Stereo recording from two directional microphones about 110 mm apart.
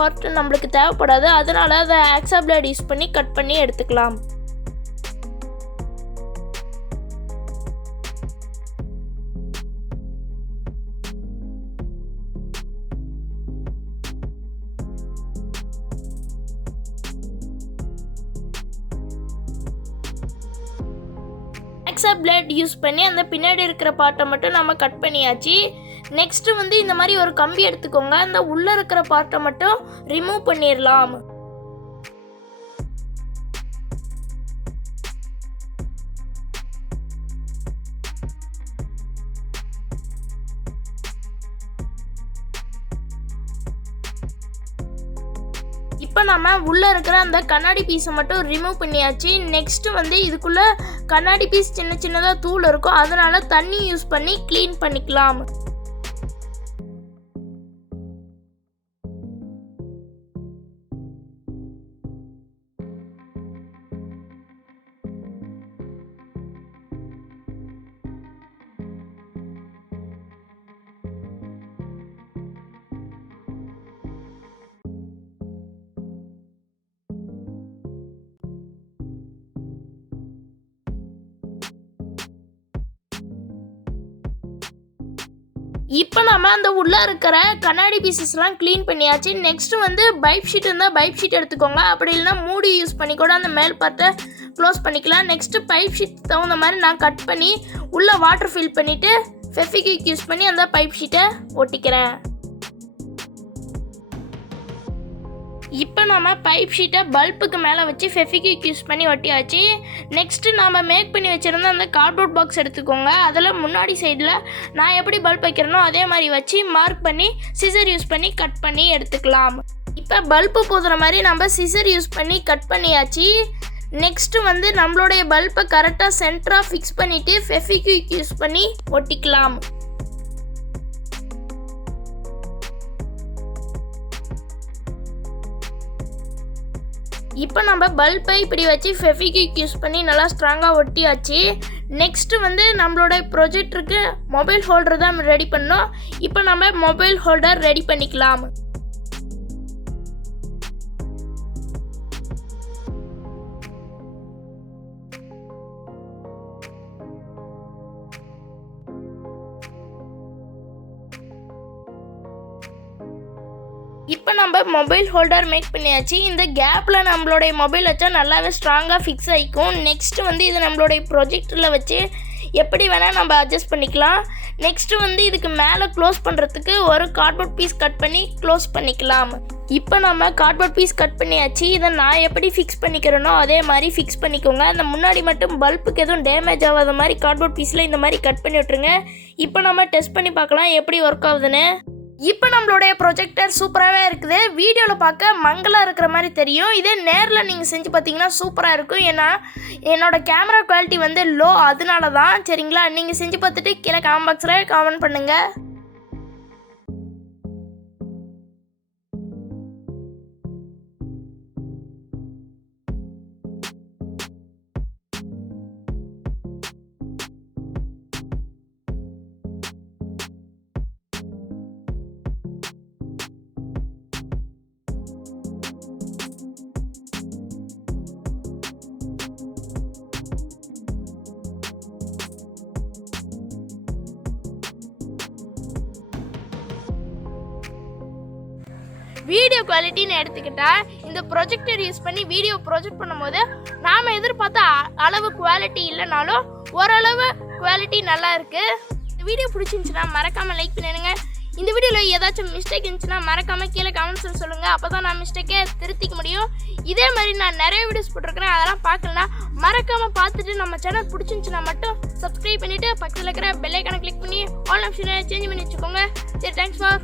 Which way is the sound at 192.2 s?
20° left (ahead or behind).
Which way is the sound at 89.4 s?
35° left (ahead or behind).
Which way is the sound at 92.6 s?
30° left (ahead or behind).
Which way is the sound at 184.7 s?
35° left (ahead or behind).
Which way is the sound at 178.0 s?
25° left (ahead or behind).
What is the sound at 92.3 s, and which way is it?
Speech, 20° left (ahead or behind).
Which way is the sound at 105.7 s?
45° left (ahead or behind).